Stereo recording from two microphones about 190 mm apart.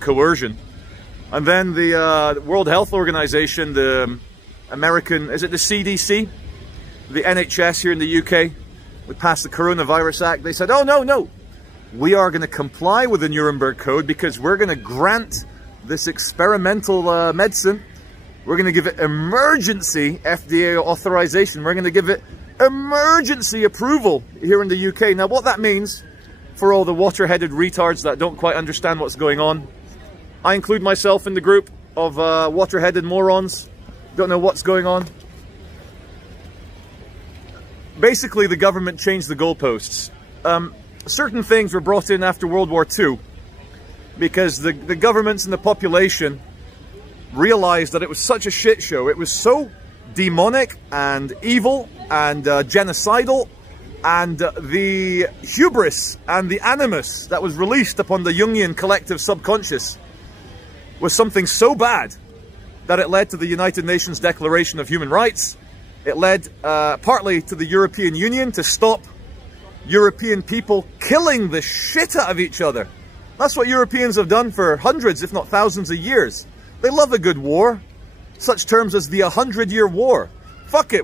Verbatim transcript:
coercion. And then the uh, World Health Organization, the American, is it the C D C? The N H S here in the U K, we passed the Coronavirus Act. They said, oh, no, no, we are going to comply with the Nuremberg Code because we're going to grant this experimental uh, medicine. We're going to give it emergency F D A authorization. We're going to give it emergency approval here in the U K. Now, what that means for all the water-headed retards that don't quite understand what's going on, I include myself in the group of uh, water-headed morons. Don't know what's going on. Basically, the government changed the goalposts. Um, certain things were brought in after World War Two because the, the governments and the population realized that it was such a shit show. It was so demonic and evil and uh, genocidal, and uh, the hubris and the animus that was released upon the Jungian collective subconscious was something so bad that it led to the United Nations Declaration of Human Rights. It led uh, partly to the European Union to stop European people killing the shit out of each other. That's what Europeans have done for hundreds, if not thousands of years. They love a good war. Such terms as the Hundred Year War. Fuck it.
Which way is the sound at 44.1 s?
15° left (ahead or behind).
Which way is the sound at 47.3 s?
15° left (ahead or behind).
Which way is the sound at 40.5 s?
15° left (ahead or behind).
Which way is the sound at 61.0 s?
15° left (ahead or behind).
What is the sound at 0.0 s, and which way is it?
Speech, 10° left (ahead or behind).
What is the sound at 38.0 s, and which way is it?
Speech, 15° left (ahead or behind).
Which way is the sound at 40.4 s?
10° left (ahead or behind).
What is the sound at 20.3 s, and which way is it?
Speech, 15° left (ahead or behind).